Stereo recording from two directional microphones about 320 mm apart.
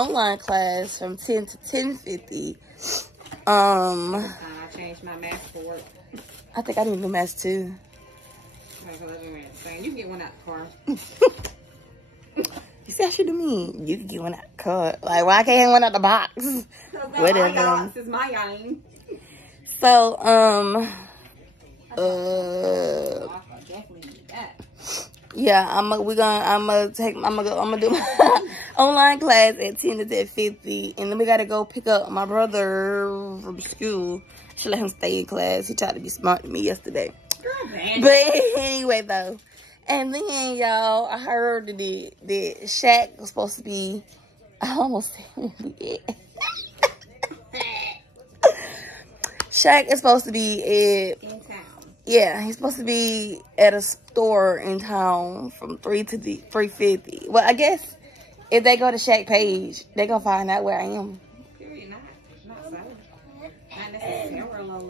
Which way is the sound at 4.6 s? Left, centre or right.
Right.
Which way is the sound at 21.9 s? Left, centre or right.
Centre.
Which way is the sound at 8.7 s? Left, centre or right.
Right.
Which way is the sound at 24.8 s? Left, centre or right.
Centre.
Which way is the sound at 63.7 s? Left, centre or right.
Right.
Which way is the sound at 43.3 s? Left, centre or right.
Centre.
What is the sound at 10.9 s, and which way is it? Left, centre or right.
A woman's voice, centre.